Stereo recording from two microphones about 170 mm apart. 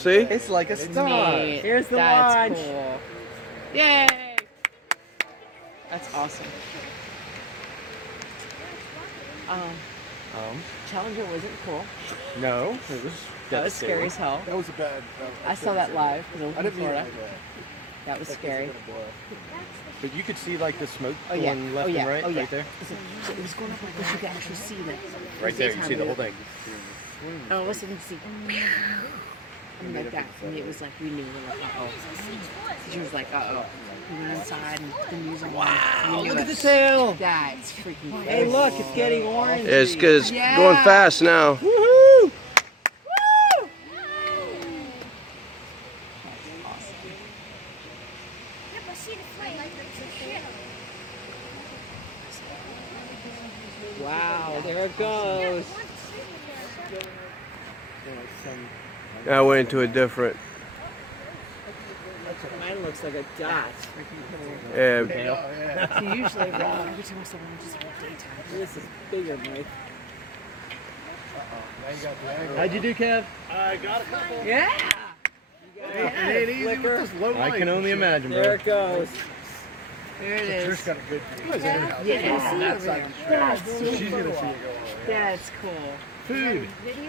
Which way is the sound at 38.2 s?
45° left (ahead or behind).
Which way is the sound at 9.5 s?
35° right (ahead or behind).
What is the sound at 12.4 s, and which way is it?
Speech, 25° right (ahead or behind).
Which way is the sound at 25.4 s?
35° right (ahead or behind).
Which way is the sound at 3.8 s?
40° right (ahead or behind).